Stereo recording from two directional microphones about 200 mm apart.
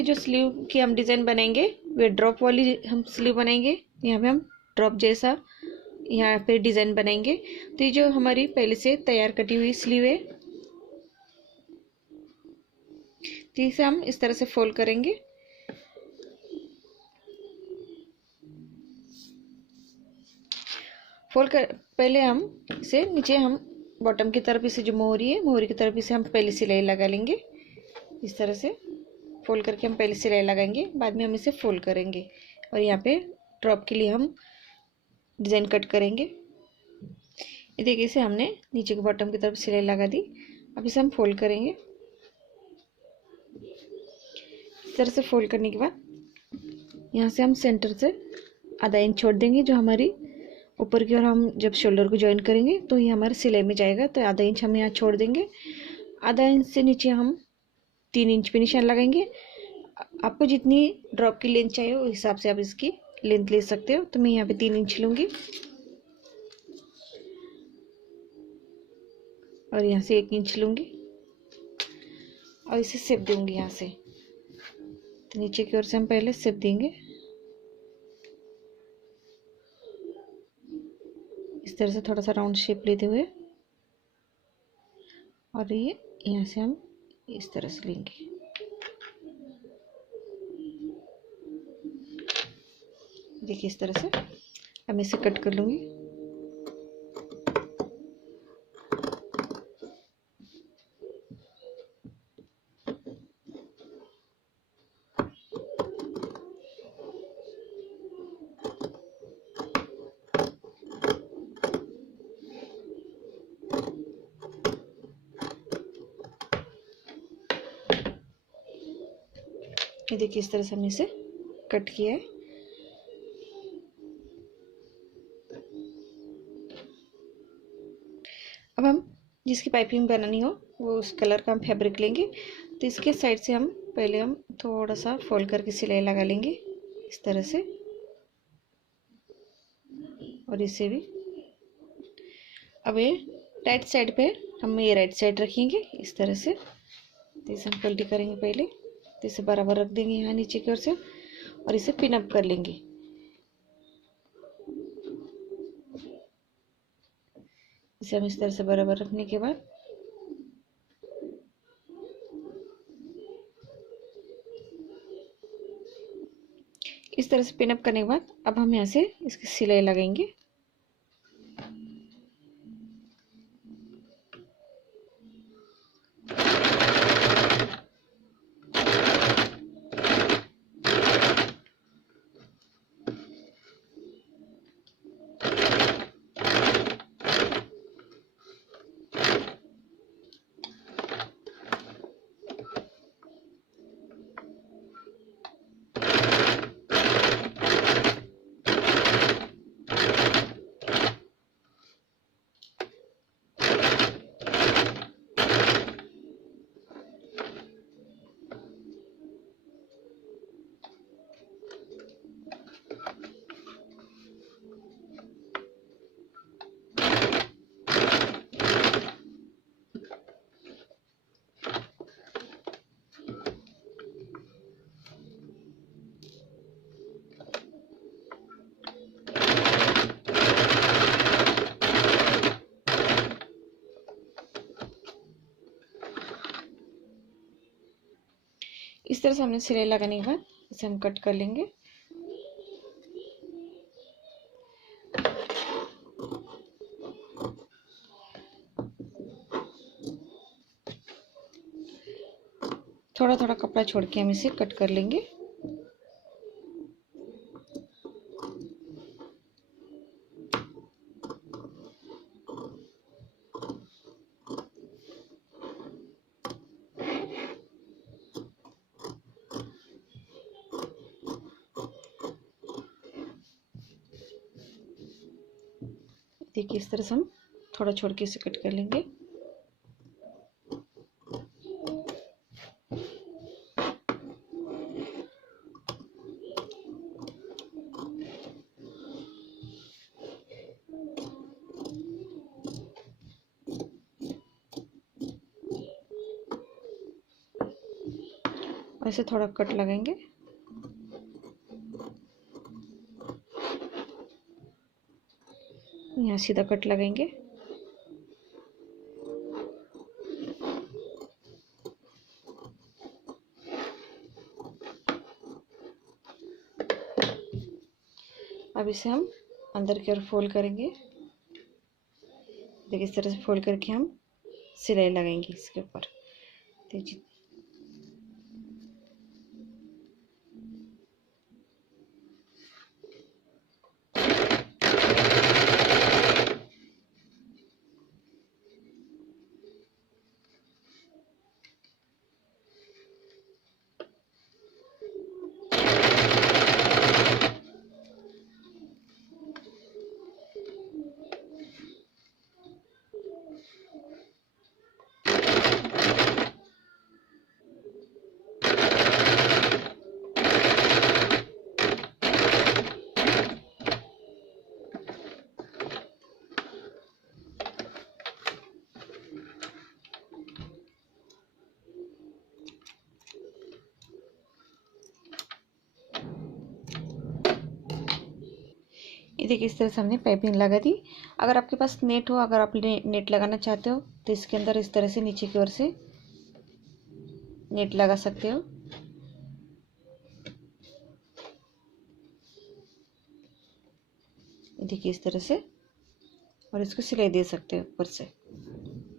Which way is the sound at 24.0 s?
35° right (ahead or behind).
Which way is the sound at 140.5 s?
35° right (ahead or behind).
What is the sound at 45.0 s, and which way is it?
A woman's voice, 40° right (ahead or behind).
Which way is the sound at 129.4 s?
40° right (ahead or behind).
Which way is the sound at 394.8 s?
30° right (ahead or behind).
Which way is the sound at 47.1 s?
35° right (ahead or behind).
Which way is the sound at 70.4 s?
35° right (ahead or behind).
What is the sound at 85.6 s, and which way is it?
Speech, 30° right (ahead or behind).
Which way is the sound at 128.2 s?
40° right (ahead or behind).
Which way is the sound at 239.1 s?
40° right (ahead or behind).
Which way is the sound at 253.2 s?
35° right (ahead or behind).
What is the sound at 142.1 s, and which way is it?
Owl, 40° right (ahead or behind).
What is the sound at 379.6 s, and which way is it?
Speech, 25° right (ahead or behind).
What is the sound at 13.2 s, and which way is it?
A woman's voice, 40° right (ahead or behind).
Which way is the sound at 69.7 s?
35° right (ahead or behind).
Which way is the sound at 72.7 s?
45° right (ahead or behind).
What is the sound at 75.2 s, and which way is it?
Speech, 35° right (ahead or behind).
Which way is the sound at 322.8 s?
40° right (ahead or behind).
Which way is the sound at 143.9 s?
40° right (ahead or behind).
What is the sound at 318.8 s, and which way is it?
Speech, 40° right (ahead or behind).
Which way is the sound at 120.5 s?
35° right (ahead or behind).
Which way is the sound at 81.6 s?
30° right (ahead or behind).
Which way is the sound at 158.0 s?
35° right (ahead or behind).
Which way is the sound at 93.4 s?
35° right (ahead or behind).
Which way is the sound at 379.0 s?
Centre (ahead or behind).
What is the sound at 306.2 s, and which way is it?
Speech, 35° right (ahead or behind).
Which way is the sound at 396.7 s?
30° right (ahead or behind).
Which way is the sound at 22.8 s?
40° right (ahead or behind).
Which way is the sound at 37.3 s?
45° right (ahead or behind).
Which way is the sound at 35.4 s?
35° right (ahead or behind).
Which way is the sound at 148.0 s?
40° right (ahead or behind).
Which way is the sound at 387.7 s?
25° right (ahead or behind).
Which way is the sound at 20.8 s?
40° right (ahead or behind).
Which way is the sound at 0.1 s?
35° right (ahead or behind).